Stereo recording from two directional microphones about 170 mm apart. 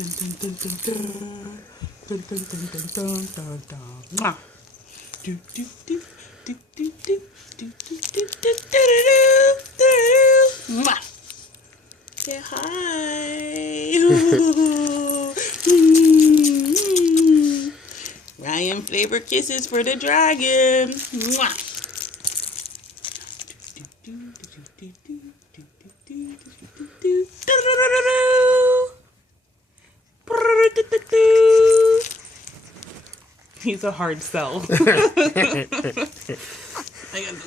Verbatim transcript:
Say hi. Ryan flavor kisses for the dragon. He's a hard sell. I got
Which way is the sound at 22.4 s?
30° left (ahead or behind).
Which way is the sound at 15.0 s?
45° left (ahead or behind).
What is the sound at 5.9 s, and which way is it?
Speech, 45° left (ahead or behind).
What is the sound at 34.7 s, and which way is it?
Speech, 10° left (ahead or behind).